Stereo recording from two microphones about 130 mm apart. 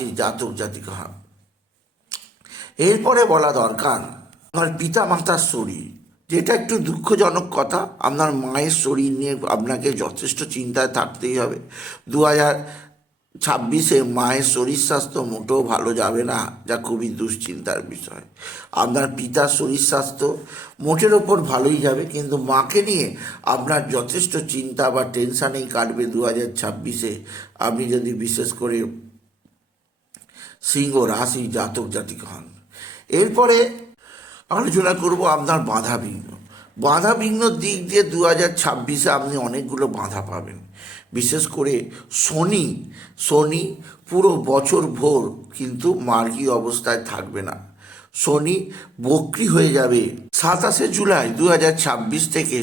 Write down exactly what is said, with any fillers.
জাতক জাতিকা। এরপরে বলা দরকার আপনার পিতা মাতার শরীর, যেটা একটু দুঃখজনক কথা। আপনার মায়ের শরীর নিয়ে আপনাকে যথেষ্ট চিন্তায় থাকতেই হবে। দু হাজার ছাব্বিশে মায়ের শরীর স্বাস্থ্য মোটেও ভালো যাবে না, যা খুবই দুশ্চিন্তার বিষয়। আপনার পিতার শরীর স্বাস্থ্য মোটের ওপর ভালোই যাবে, কিন্তু মাকে নিয়ে আপনার যথেষ্ট চিন্তা বা টেনশানেই কাটবে দু হাজার ছাব্বিশে। আপনি যদি বিশেষ করে সিংহ রাশি জাতক জাতিকা হন। এরপরে আলোচনা করব আপনার বাধা বিঘ্ন। বাধা বিঘ্নর দিক দিয়ে দু হাজার ছাব্বিশে আপনি অনেকগুলো বাধা পাবেন। বিশেষ করে শনি শনি পুরো বছর ভোর কিন্তু মার্গী অবস্থায় থাকবে না। শনি বক্রি হয়ে যাবে সাতাশে জুলাই দু হাজার ছাব্বিশ থেকে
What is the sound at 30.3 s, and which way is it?
Speech, 20° right (ahead or behind).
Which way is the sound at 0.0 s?
25° right (ahead or behind).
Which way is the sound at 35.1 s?
10° right (ahead or behind).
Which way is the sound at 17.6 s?
5° right (ahead or behind).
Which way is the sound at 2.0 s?
25° right (ahead or behind).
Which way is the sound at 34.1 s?
20° right (ahead or behind).